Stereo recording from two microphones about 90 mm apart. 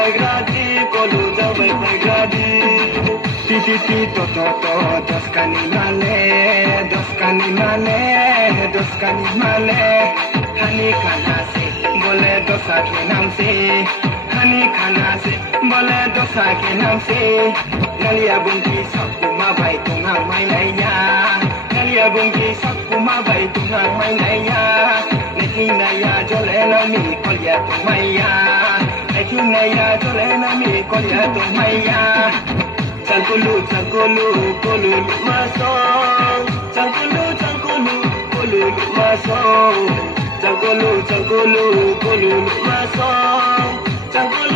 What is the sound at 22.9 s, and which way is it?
Music, 40° right (ahead or behind).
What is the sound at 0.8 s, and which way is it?
Music, 40° right (ahead or behind).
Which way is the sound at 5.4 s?
45° right (ahead or behind).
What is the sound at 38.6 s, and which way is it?
Music, 40° right (ahead or behind).